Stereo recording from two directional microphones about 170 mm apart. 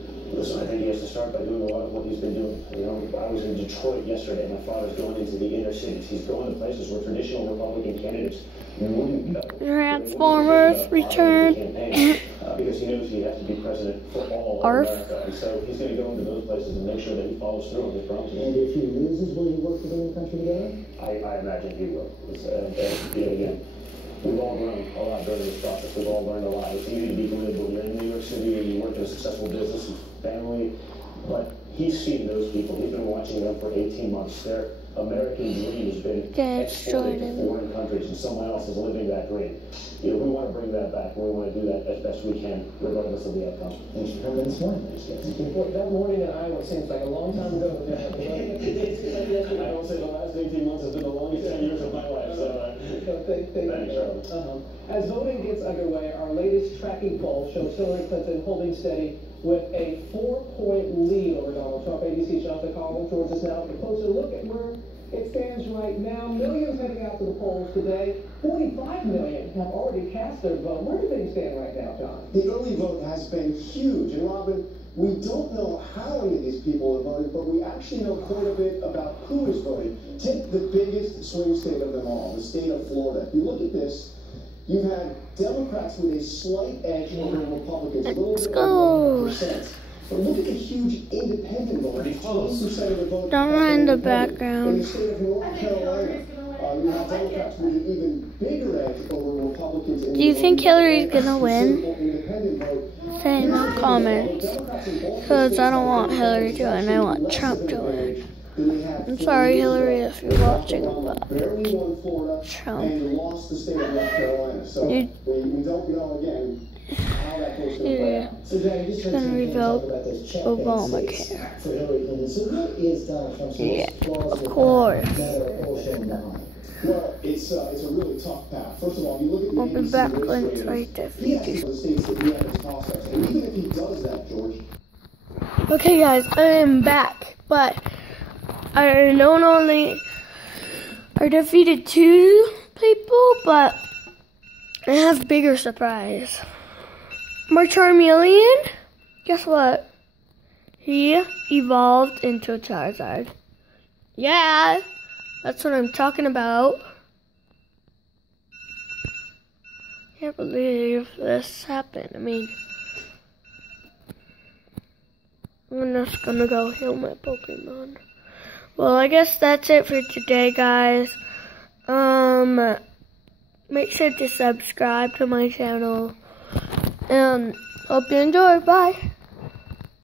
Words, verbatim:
Listen, I think he has to start by doing a lot of what he's been doing. You know, I was in Detroit yesterday. My father's going into the inner cities. He's going to places where traditional Republican candidates wouldn't go. Transformers return. uh, because he knows he has to be president for all of America. And so he's going to go into those places and make sure that he follows through on his promises. And if he loses, will you work with him in the country together? I, I imagine he will. It's, uh, uh, yeah, again, we've all grown a lot during this process. We've all learned a lot. It's easy to be committed when you're in New York City and you work in a successful business and family. But he's seen those people. He's been watching them for eighteen months. Their American dream has been exported to foreign countries, and someone else is living that dream. You know, we want to bring that back, and we want to do that as best we can, regardless of the outcome. Thanks for coming this morning. That morning in Iowa seems like a long time ago. I don't say the last eighteen months has been the longest ten years of my life. So, uh, thank, thank Thanks, Charlie. Uh-huh. As voting gets underway, our latest tracking poll shows Hillary Clinton holding steady with a four-point lead over Donald Trump. A B C's Jonathan Collins joins us now with a closer look at where it stands right now. Millions heading out to the polls today. forty-five million have already cast their vote. Where do things stand right now, John? The early vote has been huge. And Robin, we don't know how many of these people have voted, but we actually know quite a bit about who is voting. Take the biggest swing state of them all, the state of Florida. If you look at this, you've had Democrats with a slight edge over Republicans, a little bit over one percent. But look at the huge independent vote. twenty percent of the vote. Don't mind the background. In the state of North Carolina, uh, you have Democrats with an even bigger edge over Republicans. Do you think Hillary's gonna win? Say in the comments, because I don't want Hillary to win. I want Trump to win. I'm sorry, Hillary, if you're watching, but Trump. You, yeah, it's going to revoke Obamacare. Yeah, of course. Well, it's, uh, it's a really tough path. First of all, you look at the I'll be back links right there. And even if he does that, George. Okay, guys, I am back, but I don't only I defeated two people, but I have a bigger surprise. My Charmeleon, guess what? He evolved into a Charizard. Yeah, that's what I'm talking about. Can't believe this happened. I mean, I'm just gonna go heal my Pokemon. Well, I guess that's it for today, guys. Um, make sure to subscribe to my channel. And hope you enjoy. Bye.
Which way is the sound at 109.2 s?
Centre (ahead or behind).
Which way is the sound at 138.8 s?
15° right (ahead or behind).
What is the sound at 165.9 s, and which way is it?
Speech, 5° right (ahead or behind).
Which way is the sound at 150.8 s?
10° right (ahead or behind).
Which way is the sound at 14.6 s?
10° right (ahead or behind).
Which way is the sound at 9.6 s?
10° right (ahead or behind).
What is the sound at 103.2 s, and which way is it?
A child's voice, 10° right (ahead or behind).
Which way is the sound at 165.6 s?
10° left (ahead or behind).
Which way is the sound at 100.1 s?
Centre (ahead or behind).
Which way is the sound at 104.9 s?
Centre (ahead or behind).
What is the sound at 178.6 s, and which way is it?
Speech, 20° right (ahead or behind).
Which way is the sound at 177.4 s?
5° left (ahead or behind).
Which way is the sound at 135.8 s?
10° right (ahead or behind).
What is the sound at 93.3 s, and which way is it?
A woman's voice, 10° left (ahead or behind).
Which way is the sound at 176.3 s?
10° right (ahead or behind).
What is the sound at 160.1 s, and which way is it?
Speech, centre (ahead or behind).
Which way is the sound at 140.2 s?
5° right (ahead or behind).